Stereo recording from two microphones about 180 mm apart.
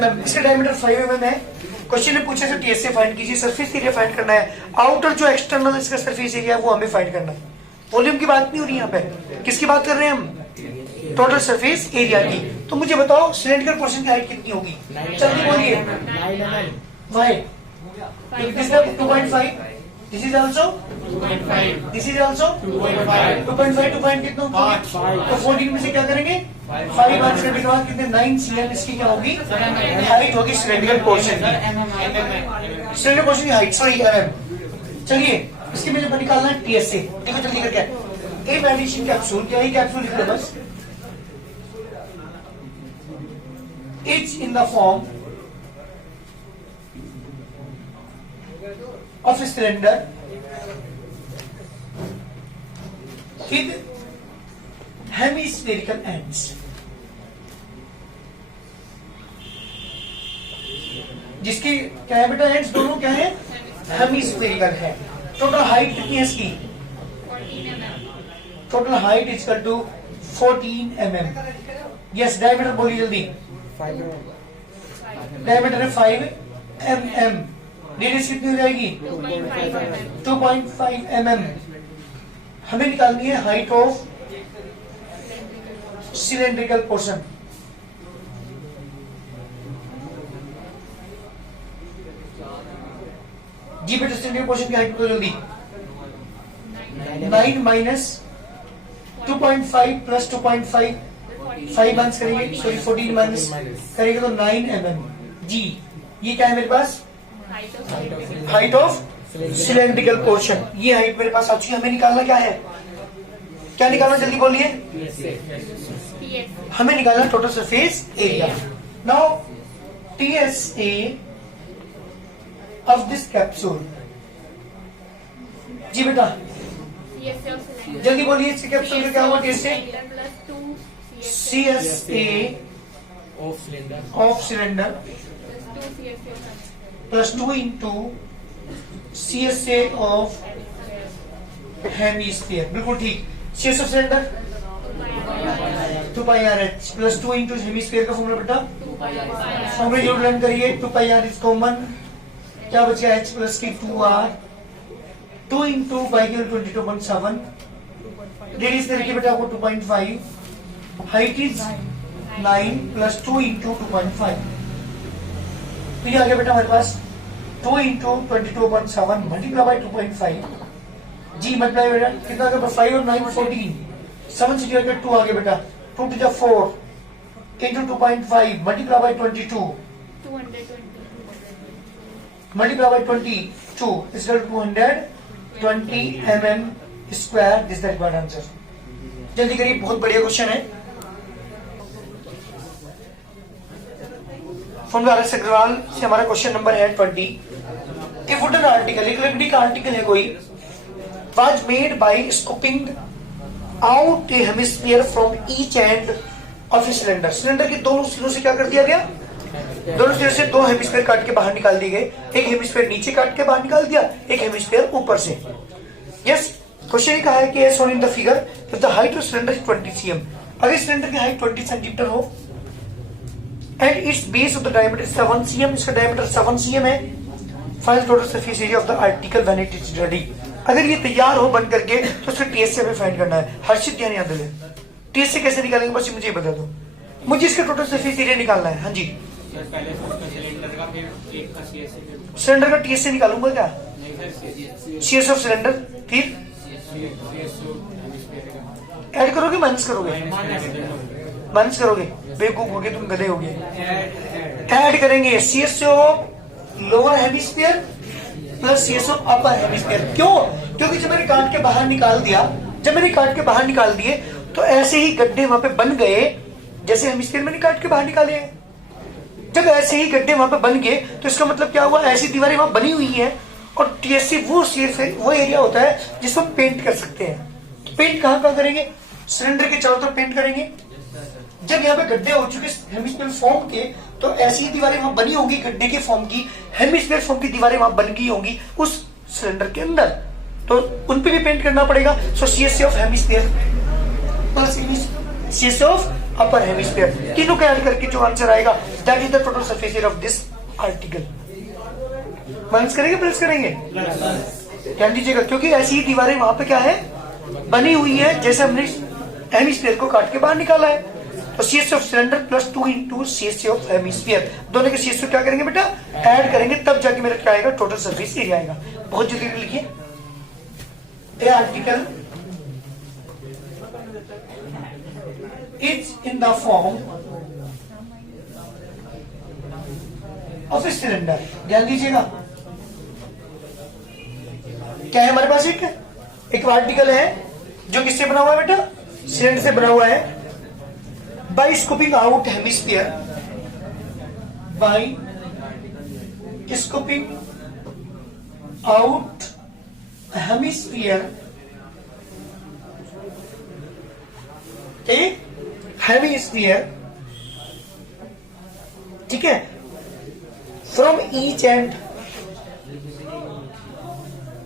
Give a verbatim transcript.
इसका diameter five M M है। Question ने पूछा सर टीएसए फाइंड कीजिए, सरफेस एरिया फाइंड करना है, आउटर जो एक्सटर्नल इसका सरफेस एरिया है वो हमें फाइंड करना है। वॉल्यूम की बात नहीं हो रही यहाँ पे, किसकी बात कर रहे हैं हम? टोटल सरफेस एरिया की। तो मुझे बताओ सिलेंडर पोर्शन की हाइट कितनी होगी, जल्दी बोलिए। Two point five, this is also this is also two point five, two point five two point कितना होगा? तो फोर्टीन में से क्या करेंगे? फाइव आंसर करने के बाद कितने? नाइन सीएम इसकी क्या होगी? हाइट होगी सिलेंड्रिकल पोर्शन की, सिलेंडर पोर्शन की हाइट सॉरी एमएम। चलिए इसके मुझे निकालना है टीएसए। देखो जल्दी करके, ए मेडिसिन कैप्सूल, क्या है कैप्सूल लिख दो बस। It's in the form of a cylinder with hemispherical ends. जिसकी क्या है बेटा? एंड्स दोनों क्या है? हेमिस्फेरिकल है। टोटल हाइट कितनी है इसकी? Total height is equal to fourteen M M. Yes, diameter बोलिए जल्दी। डायमीटर है फाइव एम एम। रेडियस कितनी हो जाएगी? Two point five M M. हमें निकालनी है हाइट ऑफ सिलेंड्रिकल पोर्शन। जी बेटा सिलेंड्रिकल पोर्शन की हाइट को जल्दी। Nine minus two point five plus two point five, five minus करेंगे सॉरी फोर्टीन माइनस करेंगे तो नाइन एम एम। जी ये क्या है मेरे पास? Height of cylindrical portion. ये हाइट मेरे पास आ चुकी है। हमें निकालना क्या है? क्या निकालना जल्दी बोलिए। हमें निकालना total surface area. Now TSA of this capsule. जी बेटा जल्दी बोलिए, इस कैप्सूल का क्या हुआ? TSA C S A of cylinder plus two into C S A of hemisphere. बिल्कुल ठीक। C S of cylinder to pi R H plus two into hemisphere का फॉर्मूला बेटा फॉर्मूला जरूर लर्न करिए। To pi are is common, क्या बचा? H plus की to are, two into pi की twenty two point seven. Radius तरीके बेटा आपको two point five, height is nine plus two into two point five. तो ये आ गया बेटा हमारे पास two into twenty two point seven multiply by two point five. Ji multiply बेटा कितना आ गया? फाइव और नाइन फोर्टीन, सेवन से डिवाइड टू आ गया बेटा। टू टू जा four into two point five multiply by twenty two multiply by twenty two is two hundred twenty M M square. This the required answer. जल्दी करिए, बहुत बढ़िया question है। From Lawrence Agarwal से हमारा क्वेश्चन नंबर है twenty. If wooden article, एक लकड़ी का आर्टिकल है कोई, was made by scooping out A hemisphere from each end of a cylinder. Cylinder के दोनों सिरों से क्या कर दिया गया, दोनों सिरों से दो हेमिस्फीयर काट के बाहर निकाल दिए गए। एक हेमिस्फीयर नीचे काट के बाहर निकाल दिया, एक हेमिस्फीयर ऊपर से। यस, क्वेश्चन ये कहा है कि as shown in the figure if the height of cylinder is twenty CM, अगर सिलेंडर की हाइट ट्वेंटी सेंटीमीटर हो and it's base of the diameter seven CM, इसका डायमीटर सेवन सीएम है, find total surface area of the article when it is ready. अगर ये तैयार हो बन करके तो उसका टीएसए हमें फाइंड करना है। हर्षित ध्यान याद रहे, टीएसए कैसे निकालेंगे बस मुझे बता दो, मुझे इसका टोटल सरफेस एरिया निकालना है। हाँ जी, पहले सिलेंडर का फिर एक का सीएसए, सिलेंडर का टीएसए निकालूंगा क्या, सीएस ऑफ सिलेंडर, फिर ऐड करोगे माइनस करोगे, माइनस करोगे, बेवकूफ हो गए तुम, गधे हो गए। ऐड करेंगे CS of lower hemisphere plus CS of upper hemisphere. क्यों? क्योंकि जब मैंने काट के बाहर निकाल दिया, जब मैंने काट के बाहर निकाल दिए तो ऐसे ही गड्ढे वहां पे बन गए जैसे हेमिस्फीयर मैंने काट के बाहर निकाले हैं। जब ऐसे ही गड्ढे वहां पे बन गए तो इसका मतलब क्या हुआ, ऐसी दीवारें वहां बनी हुई हैं और टीएससी वो वो एरिया होता है जिसको हम पेंट कर सकते हैं। तो पेंट कहां कहां करेंगे, सिलेंडर के चारों तरफ पेंट करेंगे। जब यहाँ पे गड्ढे हो चुके हेमिस्फीयर फॉर्म के तो ऐसी ही दीवारें वहां बनी होंगी गड्ढे के फॉर्म की, हेमिस्फीयर फॉर्म की दीवारें वहां बन गई होंगी उस सिलेंडर के अंदर, तो उन पे भी पेंट करना पड़ेगा। सो CSA of hemisphere plus CSA of upper hemisphere, तीनों का ऐड करके जो आंसर आएगा that is the total surface area of this article. Minus करेंगे प्लस करेंगे, ध्यान दीजिएगा, क्योंकि ऐसी ही दीवारें वहां पे क्या है बनी हुई है जैसे हमने हेमिस्फीयर को काट के बाहर निकाला है। तो CSA of cylinder plus two into CSA of hemisphere, दोनों के सीएसए क्या करेंगे बेटा, ऐड करेंगे, तब जाके मेरा क्या आएगा, टोटल सरफेस एरिया आएगा। बहुत जल्दी लिखिए, ए article is in the form of a cylinder. ध्यान दीजिएगा, क्या है हमारे पास, एक एक आर्टिकल है जो किससे बना हुआ है बेटा, सिलेंडर से बना हुआ है। Bye scooping out hemisphere, bye scooping out hemisphere, एक हेमिस्फीयर, ठीक है, फ्रॉम ईच एंड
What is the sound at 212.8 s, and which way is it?
Speech, 10° left (ahead or behind).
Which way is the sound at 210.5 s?
15° left (ahead or behind).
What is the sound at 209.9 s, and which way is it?
A man's voice, 40° left (ahead or behind).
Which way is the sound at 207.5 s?
25° left (ahead or behind).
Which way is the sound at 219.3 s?
5° left (ahead or behind).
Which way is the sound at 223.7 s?
5° left (ahead or behind).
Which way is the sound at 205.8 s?
20° left (ahead or behind).